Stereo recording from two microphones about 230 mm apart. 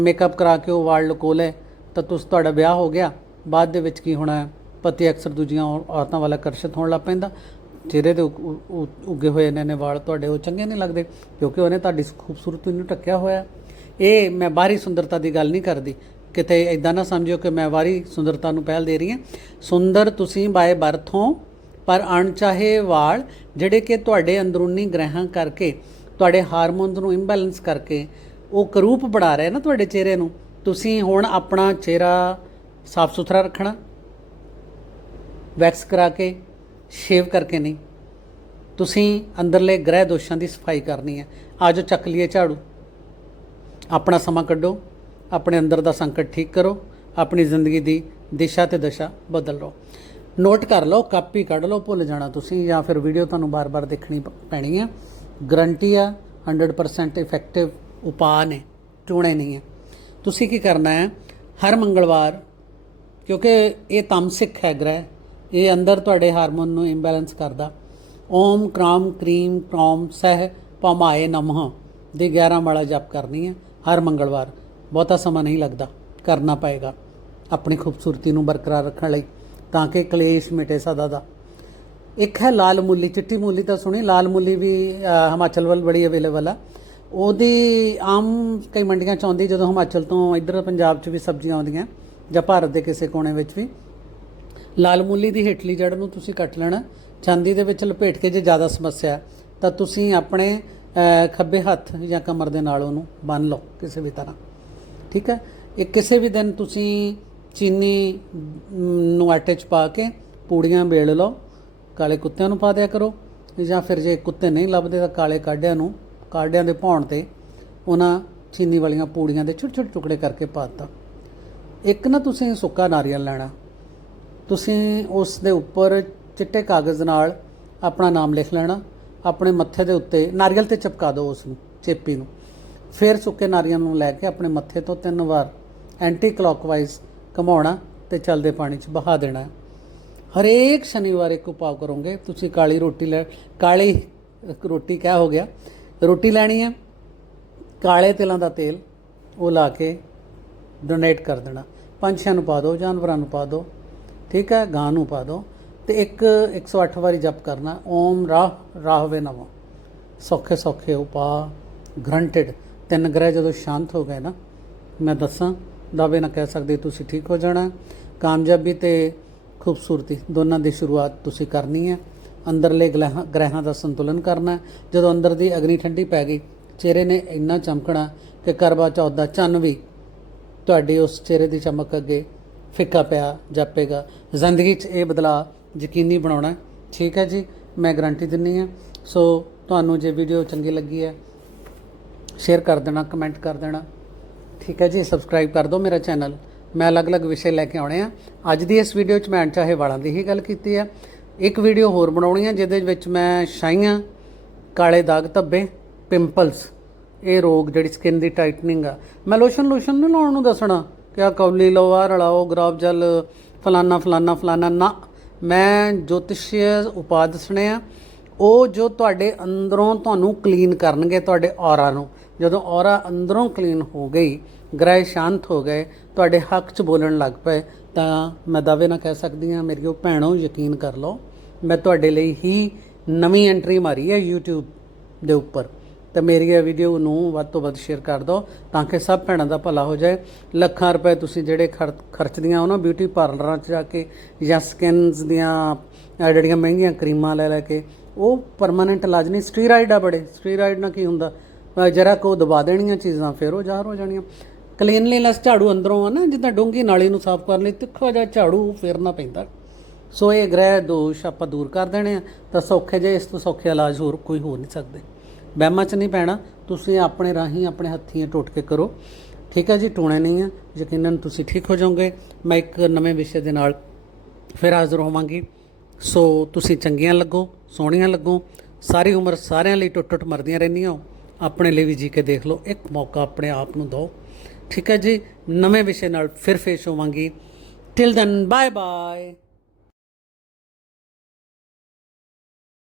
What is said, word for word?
Makeup ਕਰਾ ਕੇ ਉਹ ਵਾਲ ਲੁਕੋ ਲੈ ਤਾਂ ਤੁਸੀਂ ਤੁਹਾਡਾ ਵਿਆਹ ਹੋ ਗਿਆ, ਬਾਅਦ ਦੇ ਵਿੱਚ ਕੀ ਹੋਣਾ, ਪਤੀ ਅਕਸਰ ਦੂਜੀਆਂ ਔਰਤਾਂ ਵੱਲ ਆਕਰਸ਼ਿਤ ਹੋਣ ਲੱਗ ਪੈਂਦਾ। ਚਿਹਰੇ ਦੇ ਉੱਗੇ ਹੋਏ ਨੇ ਨੇ ਵਾਲ ਤੁਹਾਡੇ ਉਹ ਚੰਗੇ ਨਹੀਂ ਲੱਗਦੇ, ਕਿਉਂਕਿ ਉਹਨੇ ਤੁਹਾਡੀ ਖੂਬਸੂਰਤੀ ਨੂੰ ਢੱਕਿਆ ਹੋਇਆ। ਇਹ ਮੈਂ ਬਾਹਰੀ ਸੁੰਦਰਤਾ ਦੀ ਗੱਲ ਨਹੀਂ ਕਰਦੀ, ਕਿਤੇ ਇੱਦਾਂ ਨਾ ਸਮਝਿਓ ਕਿ ਮੈਂ ਬਾਹਰੀ ਸੁੰਦਰਤਾ ਨੂੰ ਪਹਿਲ ਦੇ ਰਹੀ ਹਾਂ। ਸੁੰਦਰ ਤੁਸੀਂ ਬਾਏ ਬਰਥ ਹੋ, ਪਰ ਅਣਚਾਹੇ ਵਾਲ ਜਿਹੜੇ ਕਿ ਤੁਹਾਡੇ ਅੰਦਰੂਨੀ ਗ੍ਰਹਿਾਂ ਕਰਕੇ, ਤੁਹਾਡੇ ਹਾਰਮੋਨਸ ਨੂੰ ਇੰਬੈਲੈਂਸ ਕਰਕੇ ਉਹ ਕਰੂਪ ਬਣਾ ਰਹੇ ਨਾ ਤੁਹਾਡੇ ਚਿਹਰੇ ਨੂੰ। ਤੁਸੀਂ ਹੁਣ ਆਪਣਾ ਚਿਹਰਾ ਸਾਫ਼ ਸੁਥਰਾ ਰੱਖਣਾ, ਵੈਕਸ ਕਰਾ ਕੇ, ਸ਼ੇਵ ਕਰਕੇ ਨਹੀਂ। ਤੁਸੀਂ ਅੰਦਰਲੇ ਗ੍ਰਹਿ ਦੋਸ਼ਾਂ ਦੀ ਸਫਾਈ ਕਰਨੀ ਹੈ। ਆ ਜਾਓ ਚੱਕ ਲਈਏ ਝਾੜੂ, ਆਪਣਾ ਸਮਾਂ ਕੱਢੋ, ਆਪਣੇ ਅੰਦਰ ਦਾ ਸੰਕਟ ਠੀਕ ਕਰੋ, ਆਪਣੀ ਜ਼ਿੰਦਗੀ ਦੀ ਦਿਸ਼ਾ ਅਤੇ ਦਸ਼ਾ ਬਦਲ ਲਓ। ਨੋਟ ਕਰ ਲਓ, ਕਾਪੀ ਕੱਢ ਲਓ, ਭੁੱਲ ਜਾਣਾ ਤੁਸੀਂ, ਜਾਂ ਫਿਰ ਵੀਡੀਓ ਤੁਹਾਨੂੰ ਬਾਰ-ਬਾਰ ਦੇਖਣੀ ਪੈਣੀ ਹੈ। ਗਰੰਟੀ ਆ ਹੰਡਰਡ ਪਰਸੈਂਟ ਇਫੈਕਟਿਵ ਉਪਾਅ ਨੇ, ਟੂਣੇ ਨਹੀਂ ਹੈ। ਤੁਸੀਂ ਕੀ ਕਰਨਾ ਹੈ, ਹਰ ਮੰਗਲਵਾਰ, ਕਿਉਂਕਿ ਇਹ ਤਾਮਸਿਕ ਹੈ ਗ੍ਰਹਿ, ਇਹ ਅੰਦਰ ਤੁਹਾਡੇ ਹਾਰਮੋਨ ਨੂੰ ਇੰਬੈਲੈਂਸ ਕਰਦਾ। ਓਮ ਕ੍ਰਾਮ ਕ੍ਰੀਮ ਕ੍ਰੋਮ ਸਹਿ ਭਮਾਏ ਨਮః ਦੀ ਗਿਆਰਾਂ ਮਾਲਾ ਜਪ ਕਰਨੀ ਹੈ ਹਰ ਮੰਗਲਵਾਰ। ਬਹੁਤਾ ਸਮਾਂ ਨਹੀਂ ਲੱਗਦਾ, ਕਰਨਾ ਪਏਗਾ ਆਪਣੀ ਖੂਬਸੂਰਤੀ ਨੂੰ ਬਰਕਰਾਰ ਰੱਖਣ ਲਈ, ਤਾਂ ਕਿ ਕਲੇਸ਼ ਮਿਟੇ ਸਦਾ ਦਾ। ਇੱਕ ਹੈ ਲਾਲ ਮੂਲੀ, ਚਿੱਟੀ ਮੂਲੀ ਤਾਂ ਸੁਣੀ, ਲਾਲ ਮੂਲੀ ਵੀ ਹਿਮਾਚਲ ਵੱਲ ਬੜੀ ਅਵੇਲੇਬਲ ਆ। ਉਹਦੀ ਆਮ ਕਈ ਮੰਡੀਆਂ 'ਚ ਆਉਂਦੀ, ਜਦੋਂ ਹਿਮਾਚਲ ਤੋਂ ਇੱਧਰ ਪੰਜਾਬ 'ਚ ਵੀ ਸਬਜ਼ੀਆਂ ਆਉਂਦੀਆਂ, ਜਾਂ ਭਾਰਤ ਦੇ ਕਿਸੇ ਕੋਨੇ ਵਿੱਚ ਵੀ। ਲਾਲ ਮੂਲੀ ਦੀ ਹੇਠਲੀ ਜੜ ਨੂੰ ਤੁਸੀਂ ਕੱਟ ਲੈਣਾ, ਚਾਂਦੀ ਦੇ ਵਿੱਚ ਲਪੇਟ ਕੇ। ਜੇ ਜ਼ਿਆਦਾ ਸਮੱਸਿਆ ਤਾਂ ਤੁਸੀਂ ਆਪਣੇ ਖੱਬੇ ਹੱਥ ਜਾਂ ਕਮਰ ਦੇ ਨਾਲ ਉਹਨੂੰ ਬੰਨ੍ਹ ਲਓ ਕਿਸੇ ਵੀ ਤਰ੍ਹਾਂ, ਠੀਕ ਹੈ। ਇਹ ਕਿਸੇ ਵੀ ਦਿਨ ਤੁਸੀਂ ਚੀਨੀ ਨੂੰ ਆਟੇ 'ਚ ਪਾ ਕੇ ਪੂੜੀਆਂ ਵੇਲ ਲਓ, ਕਾਲੇ ਕੁੱਤਿਆਂ ਨੂੰ ਪਾ ਦਿਆ ਕਰੋ, ਜਾਂ ਫਿਰ ਜੇ ਕੁੱਤੇ ਨਹੀਂ ਲੱਭਦੇ ਤਾਂ ਕਾਲੇ ਕਾਢਿਆਂ ਨੂੰ, ਕਾਢਿਆਂ ਦੇ ਭੌਣ 'ਤੇ ਉਹਨਾਂ ਚੀਨੀ ਵਾਲੀਆਂ ਪੂੜੀਆਂ ਦੇ ਛੋਟੇ ਛੋਟੇ ਟੁਕੜੇ ਕਰਕੇ ਪਾ ਦਿੱਤਾ। ਇੱਕ ਨਾ ਤੁਸੀਂ ਸੁੱਕਾ ਨਾਰੀਅਲ ਲੈਣਾ, ਤੁਸੀਂ ਉਸ ਦੇ ਉੱਪਰ ਚਿੱਟੇ ਕਾਗਜ਼ ਨਾਲ ਆਪਣਾ ਨਾਮ ਲਿਖ ਲੈਣਾ, ਆਪਣੇ ਮੱਥੇ ਦੇ ਉੱਤੇ ਨਾਰੀਅਲ 'ਤੇ ਚਿਪਕਾ ਦਿਓ ਉਸ ਨੂੰ, ਚੇਪੀ ਨੂੰ। ਫਿਰ ਸੁੱਕੇ ਨਾਰੀਅਲ ਨੂੰ ਲੈ ਕੇ ਆਪਣੇ ਮੱਥੇ ਤੋਂ ਤਿੰਨ ਵਾਰ ਐਂਟੀ ਕਲੌਕਵਾਈਜ਼ ਘੁਮਾਉਣਾ ਅਤੇ ਚੱਲਦੇ ਪਾਣੀ 'ਚ ਬਹਾ ਦੇਣਾ। ਹਰੇਕ ਸ਼ਨੀਵਾਰ ਇੱਕ ਉਪਾਅ ਕਰੋਗੇ ਤੁਸੀਂ। ਕਾਲੀ ਰੋਟੀ ਲੈ, ਕਾਲੀ ਰੋਟੀ ਕਿਆ ਹੋ ਗਿਆ, ਰੋਟੀ ਲੈਣੀ ਹੈ, ਕਾਲੇ ਤਿਲਾਂ ਦਾ ਤੇਲ ਉਹ ਲਾ ਕੇ ਡੋਨੇਟ ਕਰ ਦੇਣਾ। ਪੰਛੀਆਂ ਨੂੰ ਪਾ ਦਿਓ, ਜਾਨਵਰਾਂ ਨੂੰ ਪਾ ਦਿਓ, ਠੀਕ ਹੈ, ਗਾਂ ਨੂੰ ਪਾ ਦਿਓ। ਅਤੇ ਇੱਕ ਇੱਕ ਸੌ ਅੱਠ ਵਾਰੀ ਜਪ ਕਰਨਾ, ਓਮ ਰਾਹ ਰਾਹਵੇ ਨਮੋ। ਸੌਖੇ ਸੌਖੇ ਉਪਾਅ, ਗਰੰਟਿਡ। ਤਿੰਨ ਗ੍ਰਹਿ ਜਦੋਂ ਸ਼ਾਂਤ ਹੋ ਗਏ ਨਾ, ਮੈਂ ਦੱਸਾਂ ਦਾਅਵੇ ਨਾ ਕਹਿ ਸਕਦੇ ਤੁਸੀਂ ਠੀਕ ਹੋ ਜਾਣਾ। ਕਾਮਯਾਬੀ ਅਤੇ ਖੂਬਸੂਰਤੀ ਦੋਨਾਂ ਦੀ ਸ਼ੁਰੂਆਤ ਤੁਸੀਂ ਕਰਨੀ ਹੈ। ਅੰਦਰਲੇ ਗ੍ਰਹਿ ਗ੍ਰਹਿਾਂ ਦਾ ਸੰਤੁਲਨ ਕਰਨਾ। ਜਦੋਂ ਅੰਦਰ ਦੀ ਅਗਨੀ ਠੰਡੀ ਪੈ ਗਈ, ਚਿਹਰੇ ਨੇ ਇੰਨਾ ਚਮਕਣਾ ਕਿ ਕਰਵਾ ਚੌਥ ਦਾ ਚੰਨ ਵੀ ਤੁਹਾਡੀ ਉਸ ਚਿਹਰੇ ਦੀ ਚਮਕ ਅੱਗੇ ਫਿੱਕਾ ਪਿਆ ਜਾਪੇਗਾ। ਜ਼ਿੰਦਗੀ 'ਚ ਇਹ ਬਦਲਾਅ ਯਕੀਨੀ ਬਣਾਉਣਾ, ਠੀਕ ਹੈ ਜੀ, ਮੈਂ ਗਰੰਟੀ ਦਿੰਦੀ ਹਾਂ। ਸੋ ਤੁਹਾਨੂੰ ਜੇ ਵੀਡੀਓ ਚੰਗੀ ਲੱਗੀ ਹੈ, ਸ਼ੇਅਰ ਕਰ ਦੇਣਾ, ਕਮੈਂਟ ਕਰ ਦੇਣਾ, ਠੀਕ ਹੈ ਜੀ। ਸਬਸਕ੍ਰਾਈਬ ਕਰ ਦਿਓ ਮੇਰਾ ਚੈਨਲ। ਮੈਂ ਅਲੱਗ-ਅਲੱਗ ਵਿਸ਼ੇ ਲੈ ਕੇ ਆਉਣੇ ਆ। ਅੱਜ ਦੀ ਇਸ ਵੀਡੀਓ 'ਚ ਮੈਂ ਅਣਚਾਹੇ ਵਾਲਾਂ ਦੀ ਹੀ ਗੱਲ ਕੀਤੀ ਹੈ। ਇੱਕ ਵੀਡੀਓ ਹੋਰ ਬਣਾਉਣੀ ਹੈ ਜਿਹਦੇ ਵਿੱਚ ਮੈਂ ਛਾਈਆਂ, ਕਾਲੇ ਦਾਗ ਧੱਬੇ, ਪਿੰਪਲਸ, ਇਹ ਰੋਗ ਜਿਹੜੀ ਸਕਿਨ ਦੀ ਟਾਈਟਨਿੰਗ ਆ, ਮੈਂ ਲੋਸ਼ਨ ਲੋਸ਼ਨ ਨਹੀਂ ਲਾਉਣ ਨੂੰ ਦੱਸਣਾ ਕਿ ਆ ਕੌਲੀ ਲਓ, ਆਹ ਰਲਾਓ, ਗੁਲਾਬ ਜਲ, ਫਲਾਨਾ ਫਲਾਨਾ ਫਲਾਨਾ ਨਾ। ਮੈਂ ਜੋਤਿਸ਼ੀ ਉਪਾਅ ਦੱਸਣੇ ਆ, ਉਹ ਜੋ ਤੁਹਾਡੇ ਅੰਦਰੋਂ ਤੁਹਾਨੂੰ ਕਲੀਨ ਕਰਨਗੇ, ਤੁਹਾਡੇ ਔਰਾ ਨੂੰ। ਜਦੋਂ ਔਰਾ ਅੰਦਰੋਂ ਕਲੀਨ ਹੋ ਗਈ, ਗ੍ਰਹਿ ਸ਼ਾਂਤ ਹੋ ਗਏ, ਤੁਹਾਡੇ ਹੱਕ 'ਚ ਬੋਲਣ ਲੱਗ ਪਏ, ਤਾਂ ਮੈਂ ਦਾਅਵੇ ਨਾਲ ਕਹਿ ਸਕਦੀ ਹਾਂ ਮੇਰੀ ਉਹ ਭੈਣੋਂ, ਯਕੀਨ ਕਰ ਲਓ, ਮੈਂ ਤੁਹਾਡੇ ਲਈ ਹੀ ਨਵੀਂ ਐਂਟਰੀ ਮਾਰੀ ਹੈ ਯੂਟਿਊਬ ਦੇ ਉੱਪਰ। ਤਾਂ ਮੇਰੀ ਇਹ ਵੀਡੀਓ ਨੂੰ ਵੱਧ ਤੋਂ ਵੱਧ ਸ਼ੇਅਰ ਕਰ ਦਿਓ ਤਾਂ ਕਿ ਸਭ ਭੈਣਾਂ ਦਾ ਭਲਾ ਹੋ ਜਾਏ। ਲੱਖਾਂ ਰੁਪਏ ਤੁਸੀਂ ਜਿਹੜੇ ਖਰ ਖਰਚਦੀਆਂ ਹੋ ਨਾ ਬਿਊਟੀ ਪਾਰਲਰਾਂ 'ਚ ਜਾ ਕੇ, ਜਾਂ ਸਕਿਨਸ ਦੀਆਂ ਜਿਹੜੀਆਂ ਮਹਿੰਗੀਆਂ ਕਰੀਮਾਂ ਲੈ ਲੈ ਕੇ, ਉਹ ਪਰਮਾਨੈਂਟ ਇਲਾਜ ਨਹੀਂ। ਸਟੀਰਾਇਡ ਆ ਬੜੇ, ਸਟੀਰਾਇਡ ਨਾਲ ਕੀ ਹੁੰਦਾ, ਜਰਾ ਕੋ ਦਬਾ ਦੇਣੀਆਂ ਚੀਜ਼ਾਂ, ਫਿਰ ਉਹ ਜ਼ਾਹਰ ਹੋ ਜਾਣੀਆਂ। ਕਲੀਨਲੀਨੈਸ ਝਾੜੂ ਅੰਦਰੋਂ ਆ ਨਾ, ਜਿੱਦਾਂ ਡੂੰਘੀ ਨਾਲੀ ਨੂੰ ਸਾਫ਼ ਕਰਨ ਲਈ ਤਿੱਖਾ ਜਿਹਾ ਝਾੜੂ ਫੇਰਨਾ ਪੈਂਦਾ। ਸੋ ਇਹ ਗ੍ਰਹਿ ਦੋਸ਼ ਆਪਾਂ ਦੂਰ ਕਰ ਦੇਣੇ ਆ, ਤਾਂ ਸੌਖੇ ਜਿਹੇ, ਇਸ ਤੋਂ ਸੌਖੇ ਇਲਾਜ ਹੋਰ ਕੋਈ ਹੋ ਨਹੀਂ ਸਕਦੇ। ਵਹਿਮਾਂ 'ਚ ਨਹੀਂ ਪੈਣਾ, ਤੁਸੀਂ ਆਪਣੇ ਰਾਹੀਂ ਆਪਣੇ ਹੱਥੀਂ ਟੋਟਕੇ ਕਰੋ, ਠੀਕ ਹੈ ਜੀ, ਟੂਣੇ ਨਹੀਂ ਆ, ਯਕੀਨਨ ਤੁਸੀਂ ਠੀਕ ਹੋ ਜਾਓਗੇ। ਮੈਂ ਇੱਕ ਨਵੇਂ ਵਿਸ਼ੇ ਦੇ ਨਾਲ ਫਿਰ ਹਾਜ਼ਰ ਹੋਵਾਂਗੀ। ਸੋ ਤੁਸੀਂ ਚੰਗੀਆਂ ਲੱਗੋ, ਸੋਹਣੀਆਂ ਲੱਗੋ, ਸਾਰੀ ਉਮਰ ਸਾਰਿਆਂ ਲਈ ਟੁੱਟ ਟੁੱਟ ਮਰਦੀਆਂ ਰਹਿੰਦੀਆਂ ਹੋ, ਆਪਣੇ ਲਈ ਵੀ ਜੀ ਕੇ ਦੇਖ ਲਓ, ਇੱਕ ਮੌਕਾ ਆਪਣੇ ਆਪ ਨੂੰ ਦਿਓ, ਠੀਕ ਹੈ ਜੀ। ਨਵੇਂ ਵਿਸ਼ੇ ਨਾਲ ਫਿਰ ਪੇਸ਼ ਹੋਵਾਂਗੀ। Till then bye bye.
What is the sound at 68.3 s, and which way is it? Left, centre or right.
A man's voice, right.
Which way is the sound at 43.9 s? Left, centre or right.
Centre.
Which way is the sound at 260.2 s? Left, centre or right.
Centre.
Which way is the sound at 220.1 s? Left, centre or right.
Centre.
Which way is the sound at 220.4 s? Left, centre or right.
Centre.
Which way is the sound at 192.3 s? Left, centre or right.
Centre.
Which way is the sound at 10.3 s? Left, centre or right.
Right.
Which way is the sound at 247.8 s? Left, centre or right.
Centre.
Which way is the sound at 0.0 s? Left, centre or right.
Centre.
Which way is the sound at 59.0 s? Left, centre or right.
Centre.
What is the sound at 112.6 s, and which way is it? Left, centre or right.
Speech, right.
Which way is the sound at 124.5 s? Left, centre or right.
Centre.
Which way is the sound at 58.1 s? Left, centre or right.
Right.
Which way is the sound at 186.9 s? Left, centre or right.
Centre.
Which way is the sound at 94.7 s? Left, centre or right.
Right.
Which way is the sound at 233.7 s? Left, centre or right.
Centre.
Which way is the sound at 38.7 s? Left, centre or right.
Centre.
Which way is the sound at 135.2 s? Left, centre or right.
Centre.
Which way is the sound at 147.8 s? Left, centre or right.
Centre.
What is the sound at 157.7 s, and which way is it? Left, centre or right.
A man's voice, centre.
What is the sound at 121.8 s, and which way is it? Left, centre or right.
Speech, centre.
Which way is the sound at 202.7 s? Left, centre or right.
Centre.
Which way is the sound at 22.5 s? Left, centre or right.
Centre.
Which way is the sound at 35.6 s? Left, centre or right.
Centre.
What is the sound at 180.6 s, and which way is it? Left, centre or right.
A man's voice, centre.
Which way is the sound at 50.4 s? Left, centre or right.
Right.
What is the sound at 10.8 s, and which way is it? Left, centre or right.
Speech, centre.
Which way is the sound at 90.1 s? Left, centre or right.
Centre.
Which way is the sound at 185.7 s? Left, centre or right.
Right.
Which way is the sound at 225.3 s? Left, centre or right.
Centre.